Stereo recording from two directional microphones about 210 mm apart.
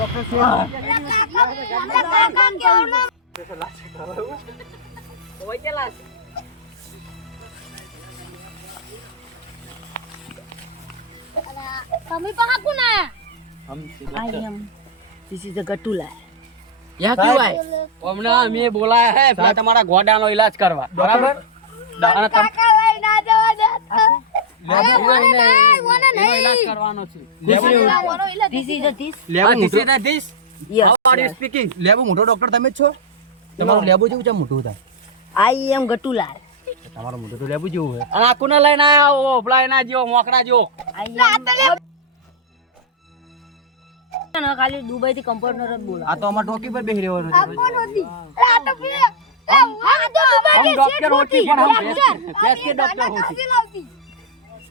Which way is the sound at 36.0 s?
20° left (ahead or behind).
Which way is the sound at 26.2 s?
30° left (ahead or behind).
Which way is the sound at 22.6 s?
30° left (ahead or behind).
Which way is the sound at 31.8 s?
65° right (ahead or behind).